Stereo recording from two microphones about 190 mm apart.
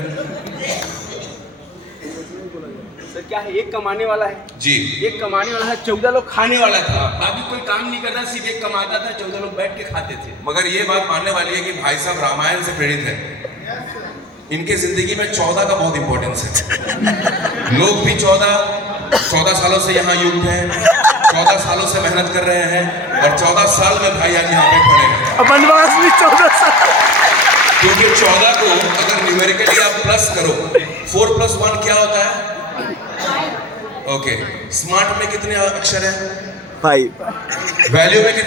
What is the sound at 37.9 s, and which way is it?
A man's voice, 70° right (ahead or behind).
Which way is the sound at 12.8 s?
60° right (ahead or behind).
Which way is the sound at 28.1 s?
45° right (ahead or behind).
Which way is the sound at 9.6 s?
55° right (ahead or behind).